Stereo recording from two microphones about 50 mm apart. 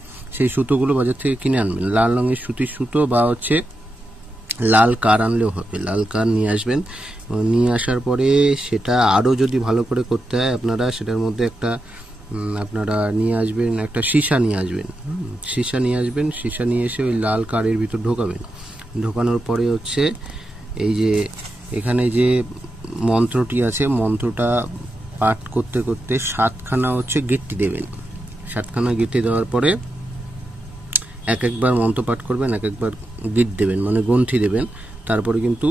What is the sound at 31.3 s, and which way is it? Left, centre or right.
A man's voice, right.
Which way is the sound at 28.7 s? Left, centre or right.
Right.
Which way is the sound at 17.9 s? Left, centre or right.
Right.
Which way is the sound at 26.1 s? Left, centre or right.
Right.